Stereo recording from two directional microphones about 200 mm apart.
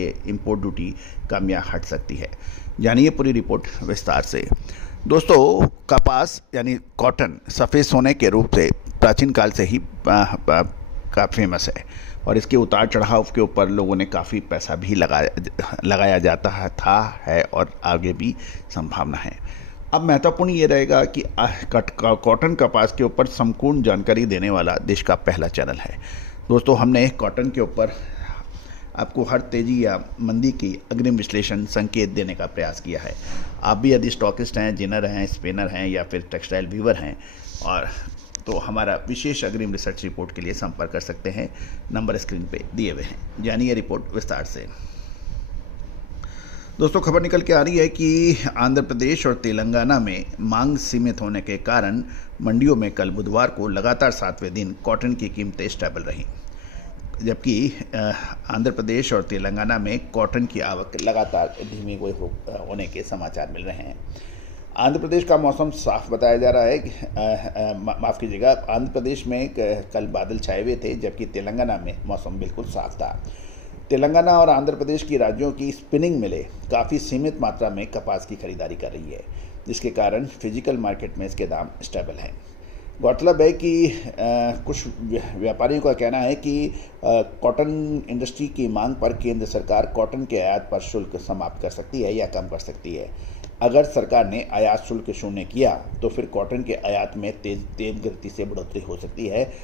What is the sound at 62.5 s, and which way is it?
A man's voice, 30° left (ahead or behind).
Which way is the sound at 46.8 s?
55° left (ahead or behind).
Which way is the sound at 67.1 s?
30° left (ahead or behind).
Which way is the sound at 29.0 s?
55° left (ahead or behind).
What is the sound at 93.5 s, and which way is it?
Speech, 35° left (ahead or behind).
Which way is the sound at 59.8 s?
50° left (ahead or behind).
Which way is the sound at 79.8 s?
35° left (ahead or behind).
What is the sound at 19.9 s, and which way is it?
Speech, 50° left (ahead or behind).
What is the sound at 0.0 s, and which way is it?
A man's voice, 45° left (ahead or behind).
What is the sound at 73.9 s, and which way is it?
A man's voice, 35° left (ahead or behind).